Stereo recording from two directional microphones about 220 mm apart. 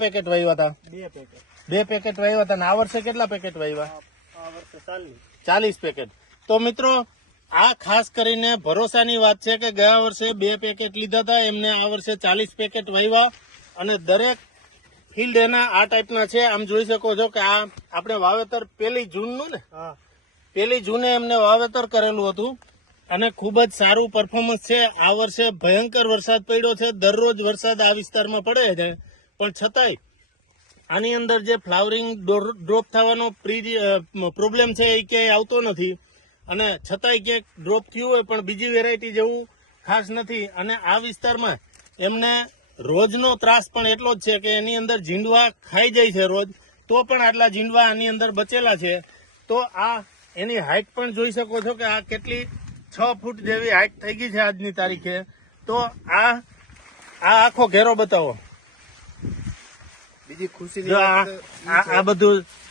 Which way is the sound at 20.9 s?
25° left (ahead or behind).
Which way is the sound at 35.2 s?
30° left (ahead or behind).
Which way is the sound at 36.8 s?
35° left (ahead or behind).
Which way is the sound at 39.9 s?
55° left (ahead or behind).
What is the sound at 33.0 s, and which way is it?
Speech, 30° left (ahead or behind).